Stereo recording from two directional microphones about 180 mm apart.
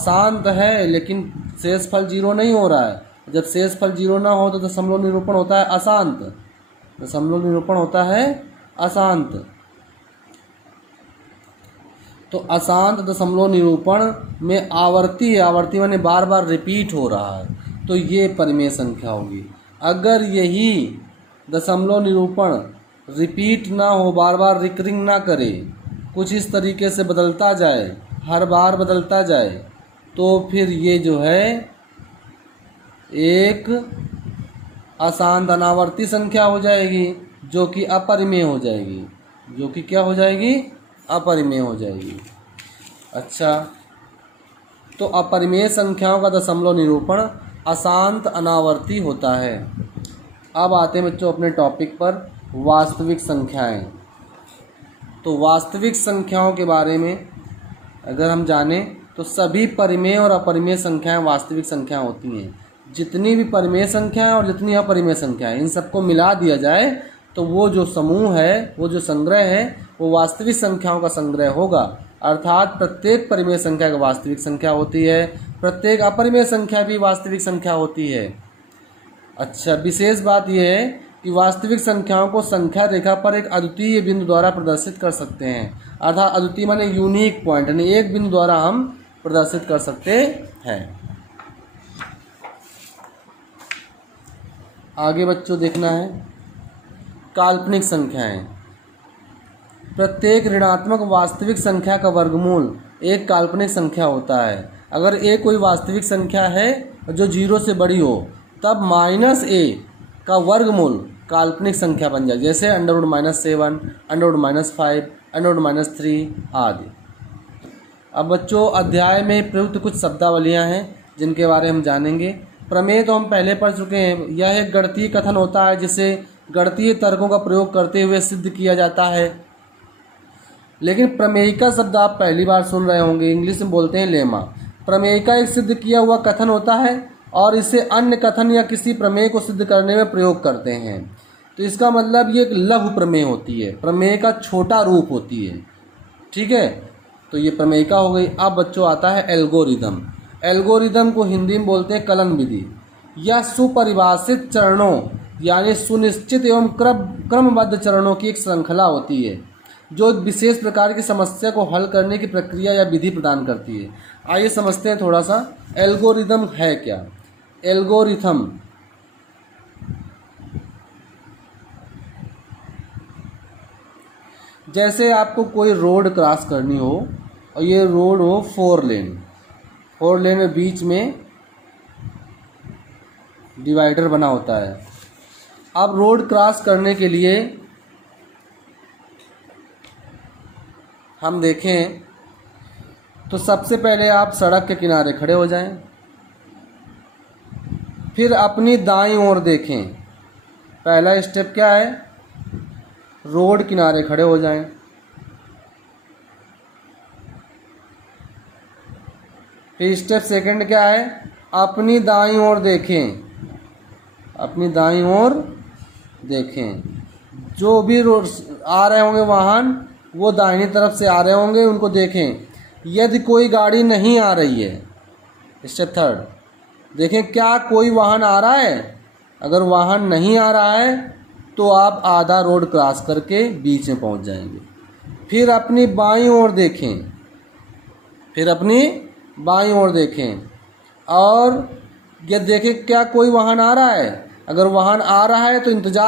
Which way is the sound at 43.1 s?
30° right (ahead or behind).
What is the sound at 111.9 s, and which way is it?
Speech, 30° right (ahead or behind).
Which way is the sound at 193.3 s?
20° right (ahead or behind).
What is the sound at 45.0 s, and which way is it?
Speech, 25° right (ahead or behind).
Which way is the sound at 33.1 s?
30° right (ahead or behind).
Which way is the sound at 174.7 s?
25° right (ahead or behind).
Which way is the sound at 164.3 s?
40° right (ahead or behind).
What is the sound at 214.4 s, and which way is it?
Speech, 25° right (ahead or behind).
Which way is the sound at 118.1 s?
30° right (ahead or behind).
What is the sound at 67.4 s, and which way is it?
Speech, 25° right (ahead or behind).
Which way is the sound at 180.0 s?
25° right (ahead or behind).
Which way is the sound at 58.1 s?
30° right (ahead or behind).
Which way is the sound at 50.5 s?
30° right (ahead or behind).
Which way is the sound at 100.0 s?
25° right (ahead or behind).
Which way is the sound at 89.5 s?
30° right (ahead or behind).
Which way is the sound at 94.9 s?
25° right (ahead or behind).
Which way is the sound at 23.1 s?
30° right (ahead or behind).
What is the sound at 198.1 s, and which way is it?
Speech, 25° right (ahead or behind).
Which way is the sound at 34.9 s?
30° right (ahead or behind).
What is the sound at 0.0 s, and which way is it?
Speech, 30° right (ahead or behind).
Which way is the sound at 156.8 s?
25° right (ahead or behind).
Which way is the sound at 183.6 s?
25° right (ahead or behind).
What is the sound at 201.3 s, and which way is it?
Speech, 20° right (ahead or behind).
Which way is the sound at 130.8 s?
25° right (ahead or behind).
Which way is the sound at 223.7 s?
25° right (ahead or behind).